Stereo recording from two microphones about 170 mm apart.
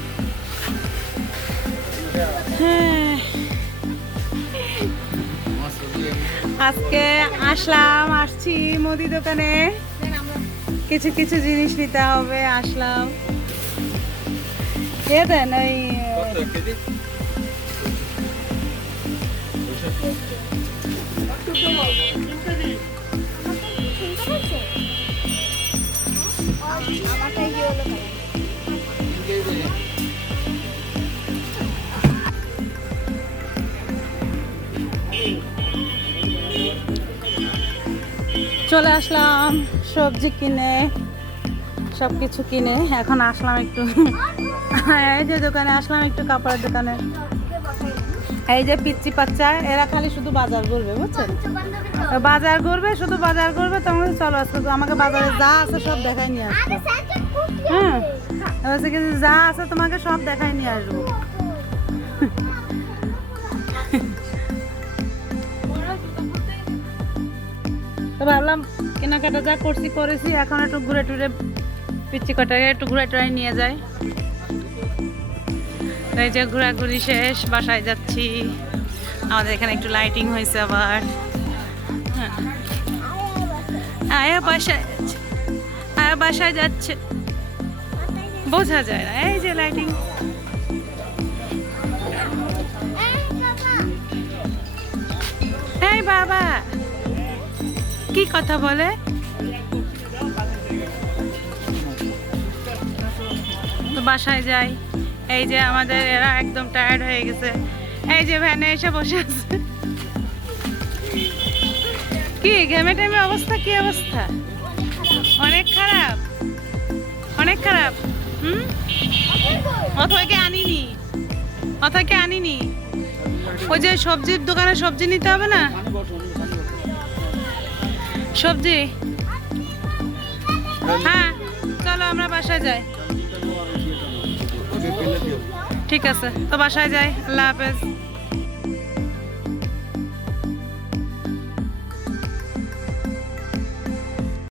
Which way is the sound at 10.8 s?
15° right (ahead or behind).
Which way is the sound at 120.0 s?
Centre (ahead or behind).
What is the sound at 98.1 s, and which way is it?
Speech, centre (ahead or behind).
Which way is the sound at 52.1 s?
10° left (ahead or behind).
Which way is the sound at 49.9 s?
30° left (ahead or behind).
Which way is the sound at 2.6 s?
40° right (ahead or behind).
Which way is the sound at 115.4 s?
5° right (ahead or behind).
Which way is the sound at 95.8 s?
5° right (ahead or behind).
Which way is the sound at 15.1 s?
15° right (ahead or behind).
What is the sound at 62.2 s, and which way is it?
Music, 10° left (ahead or behind).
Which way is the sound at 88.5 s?
5° right (ahead or behind).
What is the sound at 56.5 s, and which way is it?
A child's voice, 10° right (ahead or behind).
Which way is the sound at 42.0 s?
30° left (ahead or behind).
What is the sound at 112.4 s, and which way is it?
Speech, 10° left (ahead or behind).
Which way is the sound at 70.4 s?
15° left (ahead or behind).